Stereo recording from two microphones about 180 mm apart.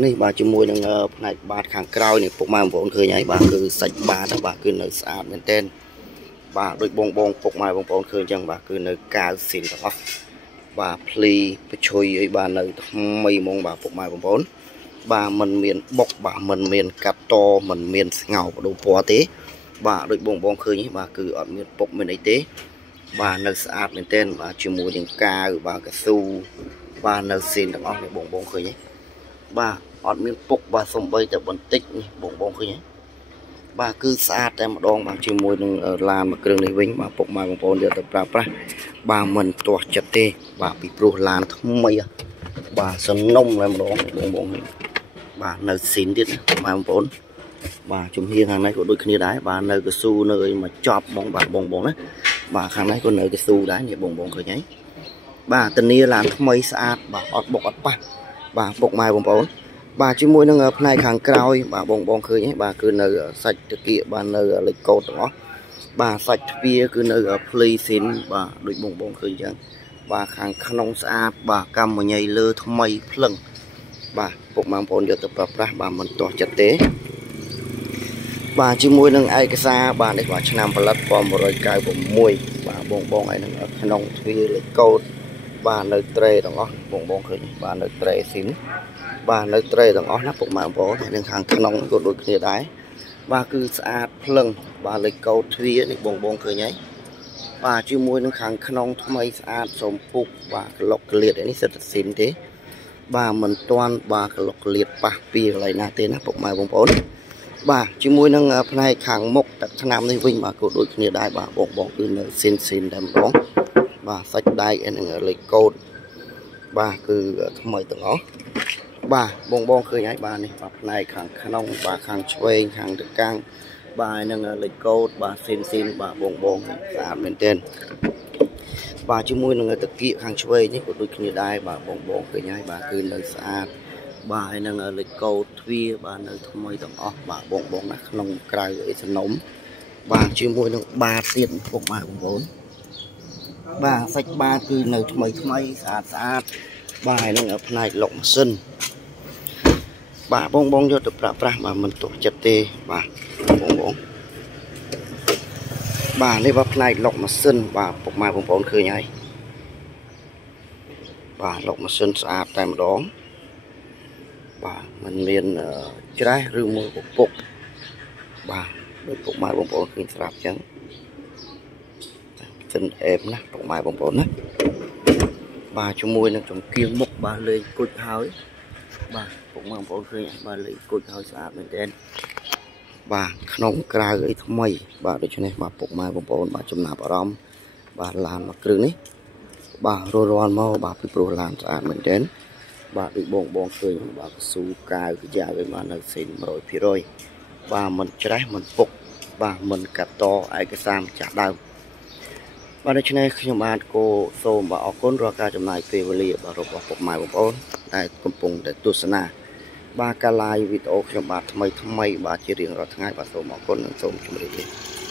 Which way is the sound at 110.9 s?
20° right (ahead or behind).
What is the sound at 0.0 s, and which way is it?
Speech, 65° right (ahead or behind).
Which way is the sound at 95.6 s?
10° right (ahead or behind).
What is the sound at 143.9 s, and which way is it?
Speech, 55° left (ahead or behind).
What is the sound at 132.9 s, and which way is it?
Speech, 25° right (ahead or behind).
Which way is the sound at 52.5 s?
25° right (ahead or behind).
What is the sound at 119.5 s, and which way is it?
Speech, 15° right (ahead or behind).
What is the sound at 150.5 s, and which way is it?
Speech, centre (ahead or behind).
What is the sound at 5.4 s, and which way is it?
Speech, 20° right (ahead or behind).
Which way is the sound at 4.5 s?
35° right (ahead or behind).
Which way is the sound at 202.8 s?
10° right (ahead or behind).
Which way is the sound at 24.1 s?
5° right (ahead or behind).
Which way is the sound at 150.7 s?
15° right (ahead or behind).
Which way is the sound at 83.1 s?
25° right (ahead or behind).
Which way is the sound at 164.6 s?
15° right (ahead or behind).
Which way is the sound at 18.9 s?
Centre (ahead or behind).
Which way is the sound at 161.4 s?
10° right (ahead or behind).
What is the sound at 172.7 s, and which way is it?
Speech, 15° right (ahead or behind).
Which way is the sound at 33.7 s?
15° right (ahead or behind).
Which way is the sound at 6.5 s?
10° right (ahead or behind).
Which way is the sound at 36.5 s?
10° right (ahead or behind).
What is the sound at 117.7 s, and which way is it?
Speech, 45° right (ahead or behind).